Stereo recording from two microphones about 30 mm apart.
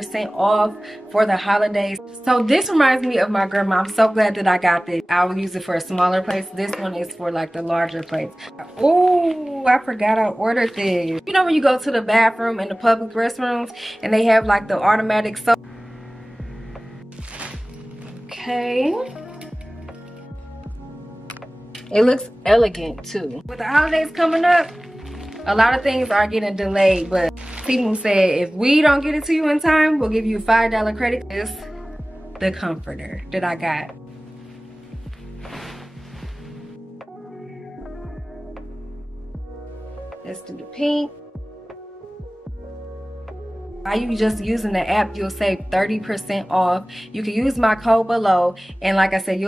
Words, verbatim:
percent off for the holidays. So this reminds me of my grandma. I'm so glad that I got this. I will use it for smaller plates. This one is for like the larger plates. Oh, I forgot I ordered this. You know when you go to the bathroom in the public restrooms and they have like the automatic soap? Okay. It looks elegant too. With the holidays coming up, a lot of things are getting delayed, but people said if we don't get it to you in time, we'll give you a five dollar credit. It's the comforter that I got. Let's do the pink. By you just using the app, you'll save thirty percent off. You can use my code below, and like I said, you'll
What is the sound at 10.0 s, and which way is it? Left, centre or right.
Speech, centre.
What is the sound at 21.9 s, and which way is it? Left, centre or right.
A woman's voice, left.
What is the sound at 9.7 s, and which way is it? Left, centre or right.
Speech, right.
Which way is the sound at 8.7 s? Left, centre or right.
Centre.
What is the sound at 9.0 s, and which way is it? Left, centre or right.
Speech, centre.